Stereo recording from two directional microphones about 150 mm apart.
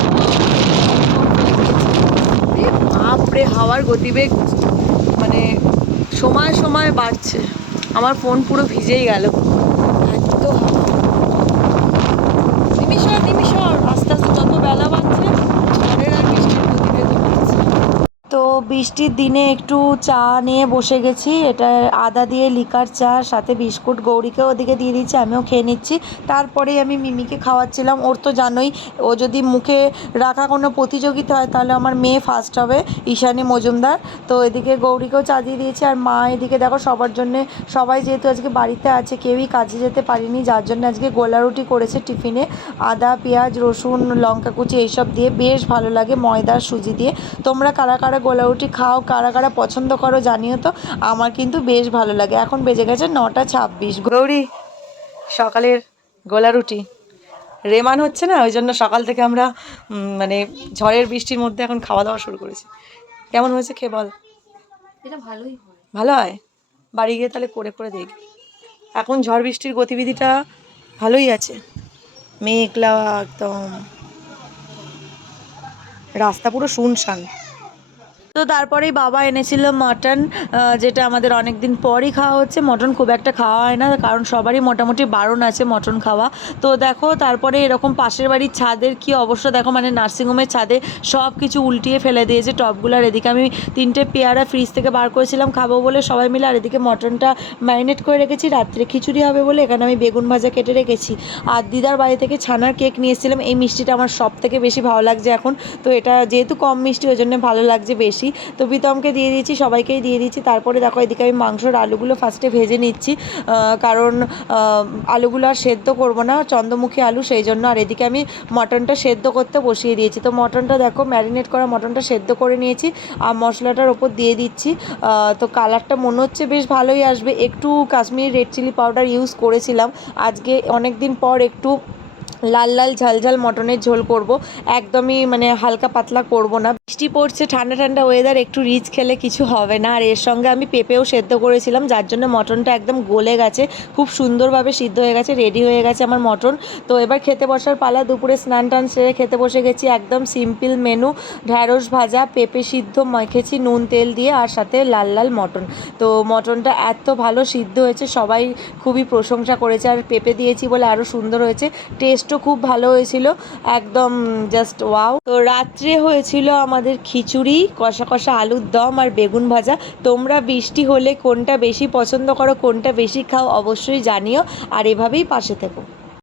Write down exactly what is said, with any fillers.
বাপরে হাওয়ার গতিবেগ মানে সময় সময় বাড়ছে। আমার ফোন পুরো ভিজেই গেল। এত নিমিষর নিমিষর আস্তে আস্তে যত বেলা বাড়ছে ঝড়ের আর বৃষ্টির গতিবেগ বাড়ছে। তো বৃষ্টির দিনে একটু চা নিয়ে বসে গেছি, এটা আদা দিয়ে লিকার চা, সাথে বিস্কুট গৌরীকেও ওদিকে দিয়ে দিচ্ছি, আমিও খেয়ে নিচ্ছি। তারপরে আমি মিমিকে খাওয়াচ্ছিলাম। ওর তো জানোই ও যদি মুখে রাখা কোনো প্রতিযোগিতা হয় তাহলে আমার মেয়ে ফার্স্ট হবে, ঈশানী মজুমদার। তো এদিকে গৌরীকেও চা দিয়ে দিয়েছি। আর মা এদিকে দেখো সবার জন্যে, সবাই যেহেতু আজকে বাড়িতে আছে কেউই কাজে যেতে পারিনি, যার জন্য আজকে গোলা রুটি করেছে টিফিনে। আদা পেঁয়াজ রসুন লঙ্কা কুচি এইসব দিয়ে বেশ ভালো লাগে, ময়দার সুজি দিয়ে। তোমরা কারা কারা গোলা রুটি খাও, কারা কারা পছন্দ করো জানিও তো। আমার কিন্তু বেশ ভালো লাগে। এখন বেজে গেছে নটা ছাব্বিশ। গৌরী সকালের গোলা রুটি রেমান হচ্ছে না, ওই জন্য সকাল থেকে আমরা মানে ঝড়ের বৃষ্টির মধ্যে এখন খাওয়া দাওয়া শুরু করেছি। কেমন হয়েছে খেয়ে বল? এটা ভালোই হয়। ভালো হয়? বাড়ি গিয়ে তাহলে করে করে দেখি। এখন ঝড় বৃষ্টির গতিবিধিটা ভালোই আছে, মেঘলা একদম, রাস্তা পুরো শুনশান। তো তারপরেই বাবা এনেছিল মাটন, যেটা আমাদের অনেক দিন পরই খাওয়া হচ্ছে। মটন খুব একটা খাওয়া হয় না, কারণ সবারই মোটামুটি বারণ আছে মটন খাওয়া। তো দেখো তারপরে এরকম পাশের বাড়ির ছাদের কি অবস্থা দেখো, মানে নার্সিংহোমের ছাদে সব কিছু উল্টিয়ে ফেলে দিয়েছে টপগুলার। এদিকে আমি তিনটে পেয়ারা ফ্রিজ থেকে বার করেছিলাম খাবো বলে সবাই মিলে, আর এদিকে মটনটা ম্যারিনেট করে রেখেছি, রাত্রে খিচুড়ি হবে বলে এখানে আমি বেগুন ভাজা কেটে রেখেছি। আর দিদার বাড়ি থেকে ছানার কেক নিয়ে এসেছিলাম। এই মিষ্টিটা আমার সব থেকে বেশি ভালো লাগছে এখন, তো এটা যেহেতু কম মিষ্টি ওই জন্য ভালো লাগছে বেশি। তো প্রীতমকে দিয়ে দিয়েছি, সবাইকেই দিয়ে দিচ্ছি। তারপরে দেখো এদিকে আমি মাংসর আলুগুলো ফার্স্টে ভেজে নিচ্ছি, কারণ আলুগুলো আর সেদ্ধ করবো না, চন্দ্রমুখী আলু, সেই জন্য। আর এদিকে আমি মটনটা সেদ্ধ করতে বসিয়ে দিয়েছি। তো মটনটা দেখো ম্যারিনেট করা মটনটা সেদ্ধ করে নিয়েছি আর মশলাটার ওপর দিয়ে দিচ্ছি। তো কালারটা মনে হচ্ছে বেশ ভালোই আসবে। একটু Kashmiri red chilli powder use করেছিলাম। আজকে অনেক দিন পর একটু লাল লাল ঝালঝাল মটনের ঝোল করব, একদমই মানে হালকা পাতলা করব না। বৃষ্টি পড়ছে, ঠান্ডা ঠান্ডা ওয়েদার, একটু রিচ খেলে কিছু হবে না। আর এর সঙ্গে আমি পেঁপেও সেদ্ধ করেছিলাম, যার জন্য মটনটা একদম গলে গেছে, খুব সুন্দরভাবে সিদ্ধ হয়ে গেছে, রেডি হয়ে গেছে আমার মটন। তো এবার খেতে বসার পালা। দুপুরে স্নান টান সেরে খেতে বসে গেছি। একদম সিম্পল মেনু, ঢ্যাঁড়স ভাজা, পেঁপে সিদ্ধ মেখেছি নুন তেল দিয়ে, আর সাথে লাল লাল মটন। তো মটনটা এত ভালো সিদ্ধ হয়েছে, সবাই খুবই প্রশংসা করেছে। আর পেঁপে দিয়েছি বলে আরও সুন্দর হয়েছে, টেস্ট খুব ভালো হয়েছিল, একদম জাস্ট ওয়াও। তো রাত্রে হয়েছিল আমাদের খিচুড়ি, কষা কষা আলুর দম আর বেগুন ভাজা। তোমরা বৃষ্টি হলে কোনটা বেশি পছন্দ করো, কোনটা বেশি খাও অবশ্যই জানিও, আর এভাবেই পাশে থেকো।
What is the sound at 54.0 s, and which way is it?
Speech, 10° left (ahead or behind).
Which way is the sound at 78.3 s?
65° left (ahead or behind).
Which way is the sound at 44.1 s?
30° left (ahead or behind).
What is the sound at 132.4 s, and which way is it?
Speech, 30° left (ahead or behind).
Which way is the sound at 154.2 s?
30° left (ahead or behind).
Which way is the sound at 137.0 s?
50° left (ahead or behind).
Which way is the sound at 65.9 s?
5° right (ahead or behind).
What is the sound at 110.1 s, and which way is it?
Speech, 40° left (ahead or behind).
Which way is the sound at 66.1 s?
5° right (ahead or behind).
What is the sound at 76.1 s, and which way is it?
Speech, 10° right (ahead or behind).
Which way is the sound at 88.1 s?
45° left (ahead or behind).